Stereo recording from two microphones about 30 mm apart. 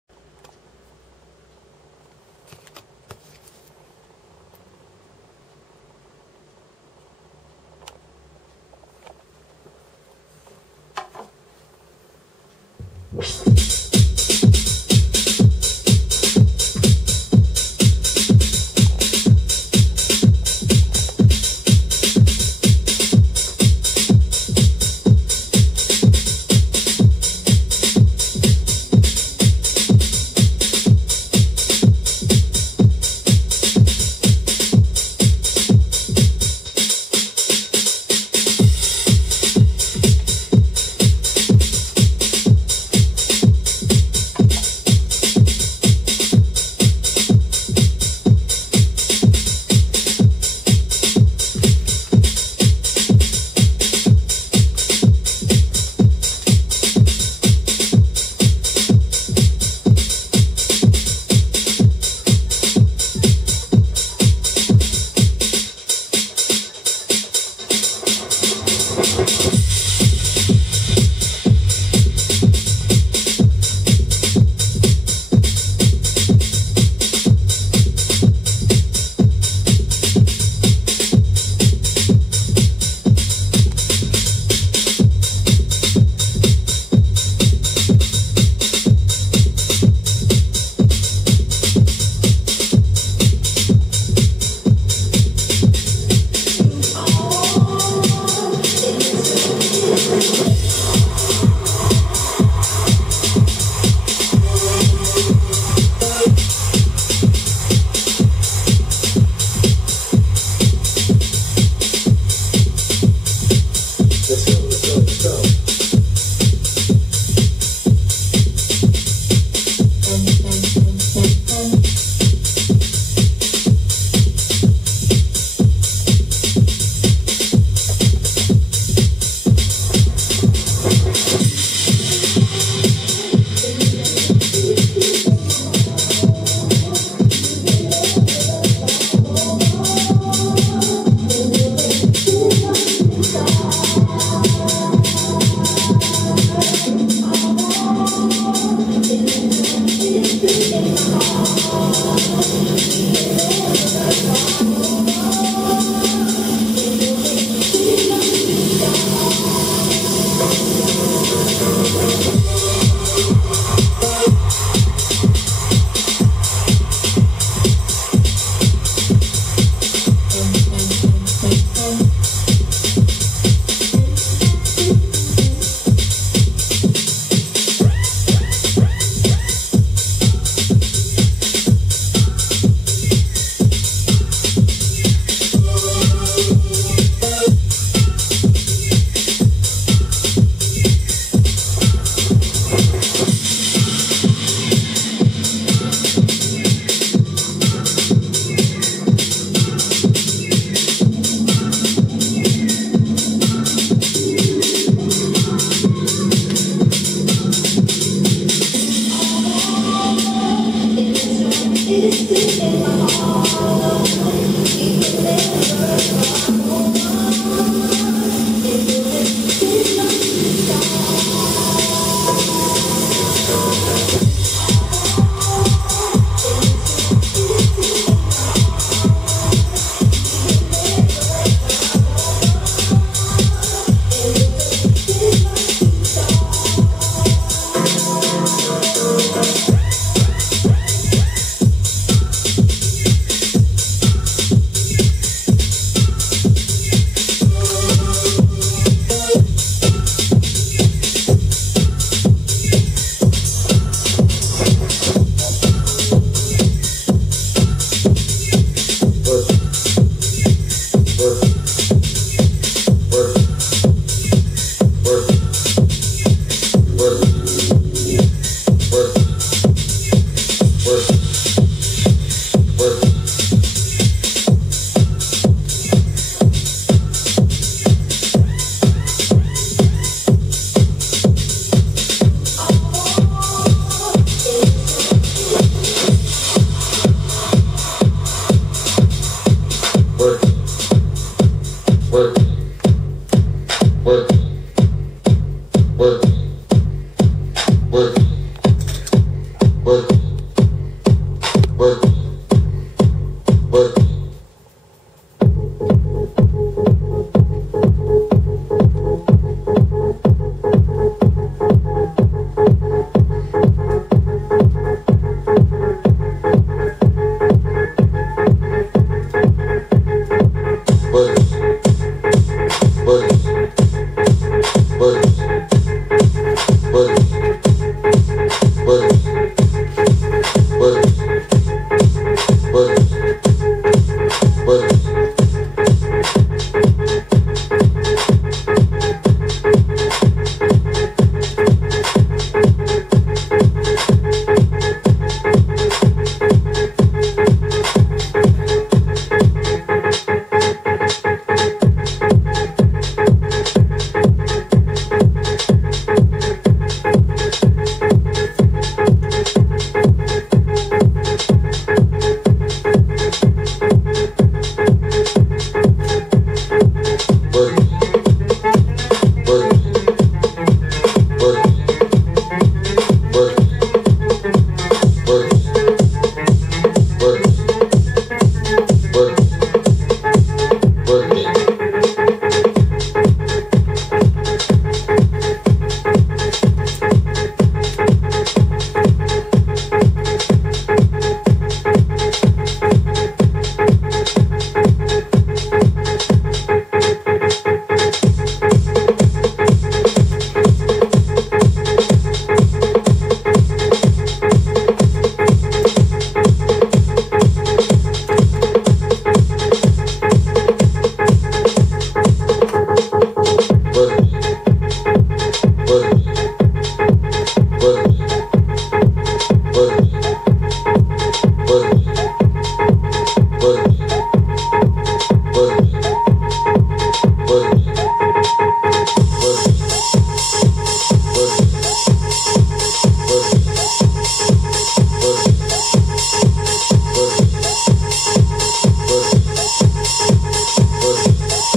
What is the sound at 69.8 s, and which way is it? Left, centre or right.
Music, centre.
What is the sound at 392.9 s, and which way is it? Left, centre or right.
Music, centre.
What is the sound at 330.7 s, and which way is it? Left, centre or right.
Music, centre.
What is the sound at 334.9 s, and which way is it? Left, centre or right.
Music, centre.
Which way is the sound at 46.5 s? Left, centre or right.
Centre.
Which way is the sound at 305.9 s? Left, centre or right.
Centre.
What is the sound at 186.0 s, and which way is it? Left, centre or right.
Music, centre.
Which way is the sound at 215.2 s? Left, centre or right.
Centre.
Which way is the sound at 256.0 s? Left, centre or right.
Centre.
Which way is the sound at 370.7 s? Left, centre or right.
Centre.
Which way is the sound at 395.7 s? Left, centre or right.
Centre.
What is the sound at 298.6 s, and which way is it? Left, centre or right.
Music, centre.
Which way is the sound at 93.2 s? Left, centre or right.
Centre.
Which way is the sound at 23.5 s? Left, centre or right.
Centre.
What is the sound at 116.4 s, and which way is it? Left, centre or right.
Music, centre.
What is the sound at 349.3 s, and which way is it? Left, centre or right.
Music, centre.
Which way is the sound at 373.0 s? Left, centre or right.
Centre.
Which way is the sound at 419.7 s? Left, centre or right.
Centre.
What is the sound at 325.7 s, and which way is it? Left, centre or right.
Music, centre.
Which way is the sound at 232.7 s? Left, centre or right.
Centre.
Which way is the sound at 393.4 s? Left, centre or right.
Centre.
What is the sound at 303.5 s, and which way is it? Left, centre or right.
Music, centre.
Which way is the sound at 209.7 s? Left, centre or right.
Centre.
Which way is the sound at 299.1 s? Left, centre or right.
Left.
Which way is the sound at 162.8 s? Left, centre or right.
Centre.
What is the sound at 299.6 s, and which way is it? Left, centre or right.
Music, centre.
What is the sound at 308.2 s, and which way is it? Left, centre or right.
Music, centre.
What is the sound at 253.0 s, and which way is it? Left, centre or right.
Music, centre.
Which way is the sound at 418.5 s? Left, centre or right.
Centre.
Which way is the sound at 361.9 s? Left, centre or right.
Centre.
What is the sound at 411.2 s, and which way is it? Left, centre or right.
Music, centre.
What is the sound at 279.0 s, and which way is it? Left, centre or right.
Music, centre.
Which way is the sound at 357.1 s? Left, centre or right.
Centre.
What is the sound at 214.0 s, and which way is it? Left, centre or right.
Vehicle, centre.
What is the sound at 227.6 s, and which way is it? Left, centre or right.
Music, centre.